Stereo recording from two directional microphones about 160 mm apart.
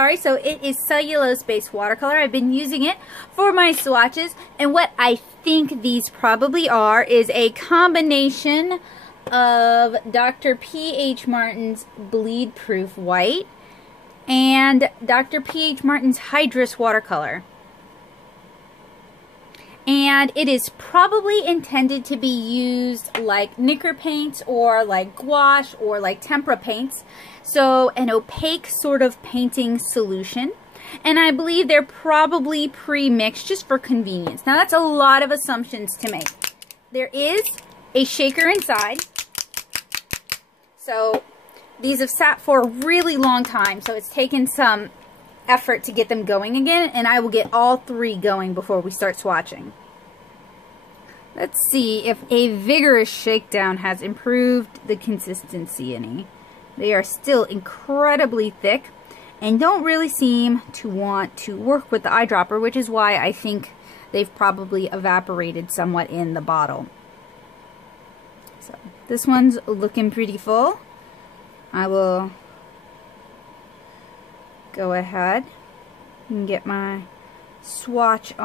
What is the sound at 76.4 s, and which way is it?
Speech, 25° left (ahead or behind).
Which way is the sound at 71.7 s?
30° left (ahead or behind).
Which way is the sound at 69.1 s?
30° left (ahead or behind).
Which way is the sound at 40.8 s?
25° left (ahead or behind).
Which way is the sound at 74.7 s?
20° left (ahead or behind).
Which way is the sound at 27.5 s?
5° right (ahead or behind).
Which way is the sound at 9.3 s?
40° left (ahead or behind).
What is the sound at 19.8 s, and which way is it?
Speech, centre (ahead or behind).